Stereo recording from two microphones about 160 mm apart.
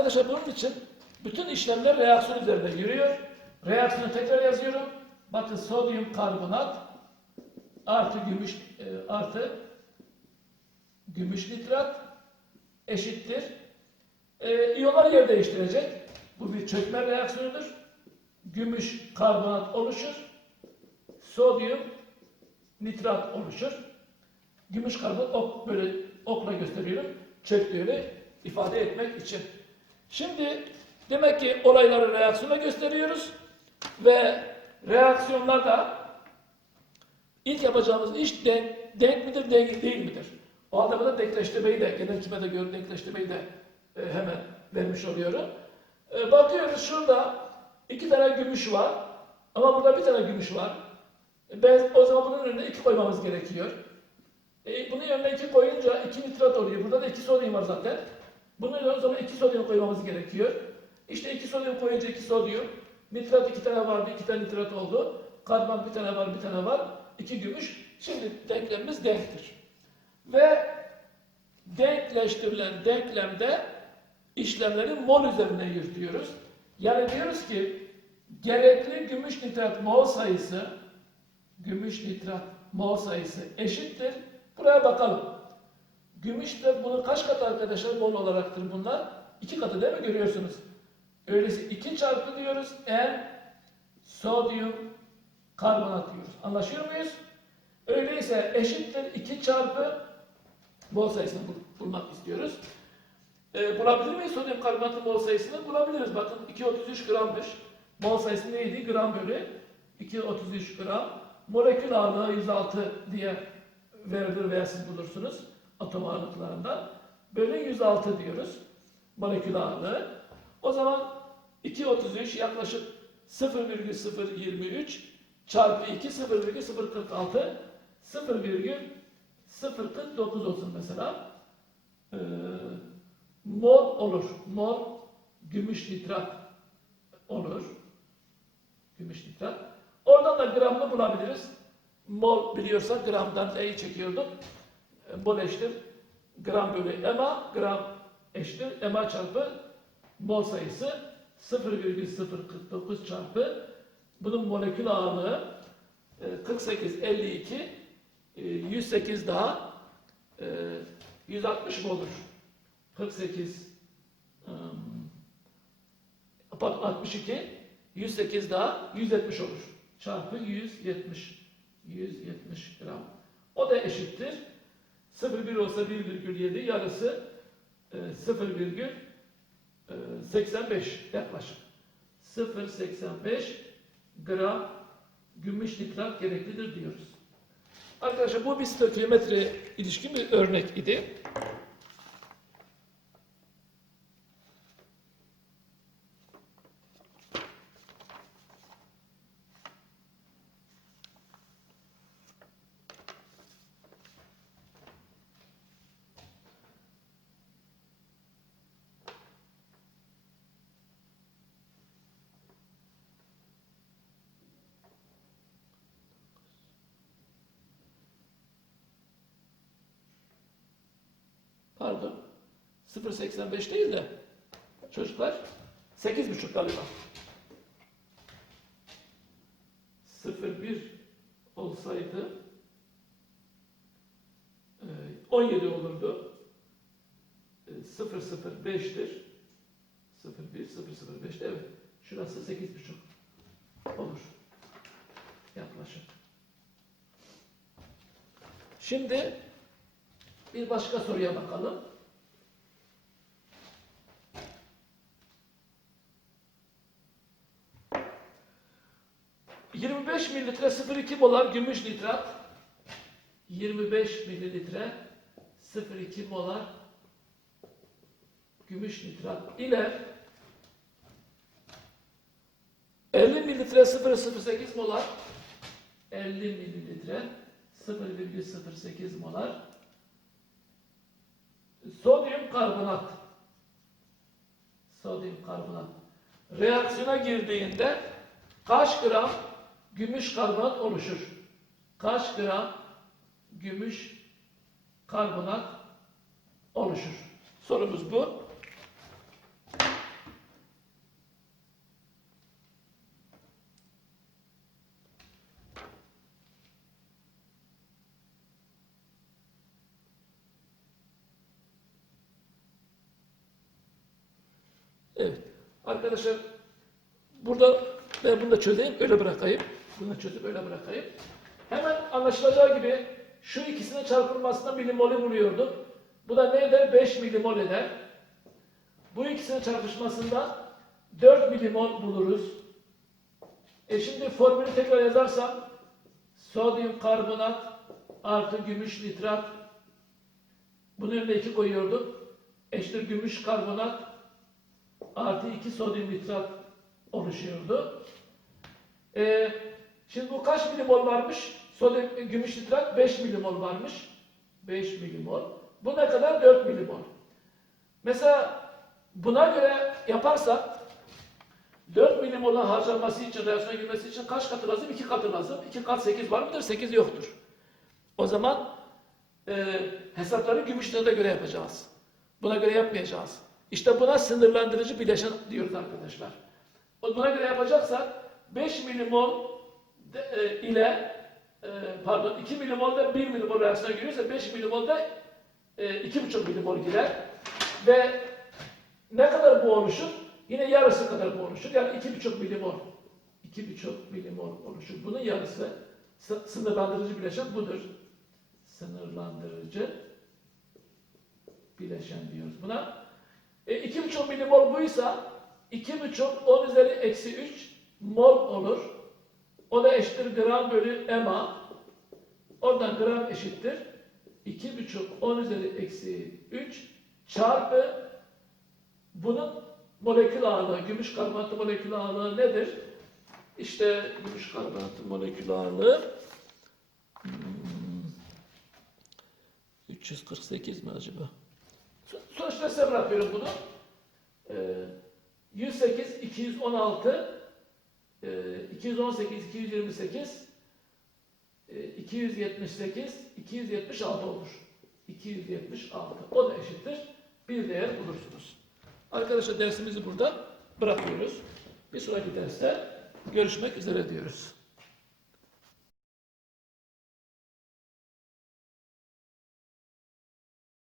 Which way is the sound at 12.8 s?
20° right (ahead or behind).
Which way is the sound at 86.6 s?
20° right (ahead or behind).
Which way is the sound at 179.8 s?
5° right (ahead or behind).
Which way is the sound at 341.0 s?
Centre (ahead or behind).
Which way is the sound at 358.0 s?
Centre (ahead or behind).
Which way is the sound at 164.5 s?
5° right (ahead or behind).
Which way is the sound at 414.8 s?
Centre (ahead or behind).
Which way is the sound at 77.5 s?
20° right (ahead or behind).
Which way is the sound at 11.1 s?
25° right (ahead or behind).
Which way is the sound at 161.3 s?
10° right (ahead or behind).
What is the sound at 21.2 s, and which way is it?
Speech, 15° right (ahead or behind).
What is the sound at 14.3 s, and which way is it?
A man's voice, 25° right (ahead or behind).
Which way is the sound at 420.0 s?
5° left (ahead or behind).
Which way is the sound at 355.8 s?
Centre (ahead or behind).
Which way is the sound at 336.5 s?
Centre (ahead or behind).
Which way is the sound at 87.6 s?
30° right (ahead or behind).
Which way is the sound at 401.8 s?
5° left (ahead or behind).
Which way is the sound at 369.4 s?
Centre (ahead or behind).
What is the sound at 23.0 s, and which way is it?
A man's voice, 15° right (ahead or behind).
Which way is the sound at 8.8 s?
20° right (ahead or behind).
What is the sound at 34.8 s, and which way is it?
A man's voice, 15° right (ahead or behind).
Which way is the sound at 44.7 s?
20° right (ahead or behind).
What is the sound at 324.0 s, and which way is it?
A man's voice, centre (ahead or behind).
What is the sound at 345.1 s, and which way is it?
A man's voice, centre (ahead or behind).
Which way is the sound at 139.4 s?
5° right (ahead or behind).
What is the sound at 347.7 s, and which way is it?
A man's voice, centre (ahead or behind).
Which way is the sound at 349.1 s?
Centre (ahead or behind).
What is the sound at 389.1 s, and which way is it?
A man's voice, centre (ahead or behind).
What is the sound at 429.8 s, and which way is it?
Speech, 40° right (ahead or behind).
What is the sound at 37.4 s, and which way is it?
A man's voice, 35° right (ahead or behind).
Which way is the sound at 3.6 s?
25° right (ahead or behind).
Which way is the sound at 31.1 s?
35° right (ahead or behind).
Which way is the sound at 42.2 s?
30° right (ahead or behind).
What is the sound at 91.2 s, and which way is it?
A man's voice, 25° right (ahead or behind).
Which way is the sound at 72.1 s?
35° right (ahead or behind).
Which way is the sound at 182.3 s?
Centre (ahead or behind).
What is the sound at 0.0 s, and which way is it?
Speech, 35° right (ahead or behind).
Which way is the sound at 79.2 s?
25° right (ahead or behind).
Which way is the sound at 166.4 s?
5° right (ahead or behind).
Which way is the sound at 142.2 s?
15° right (ahead or behind).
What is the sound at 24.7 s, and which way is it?
Speech, 20° right (ahead or behind).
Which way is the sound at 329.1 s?
Centre (ahead or behind).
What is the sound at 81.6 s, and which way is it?
A man's voice, 25° right (ahead or behind).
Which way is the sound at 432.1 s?
10° right (ahead or behind).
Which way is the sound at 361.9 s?
Centre (ahead or behind).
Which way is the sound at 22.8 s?
15° right (ahead or behind).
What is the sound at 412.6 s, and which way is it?
A man's voice, centre (ahead or behind).